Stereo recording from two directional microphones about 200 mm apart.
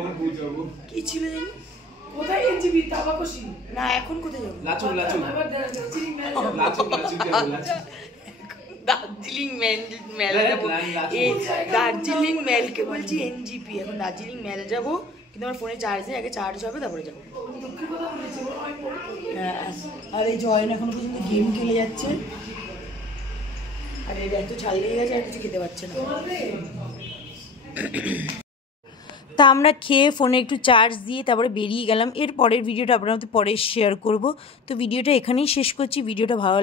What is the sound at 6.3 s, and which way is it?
A woman's voice, centre (ahead or behind).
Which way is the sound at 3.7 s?
Centre (ahead or behind).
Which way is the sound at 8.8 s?
Centre (ahead or behind).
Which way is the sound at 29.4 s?
25° left (ahead or behind).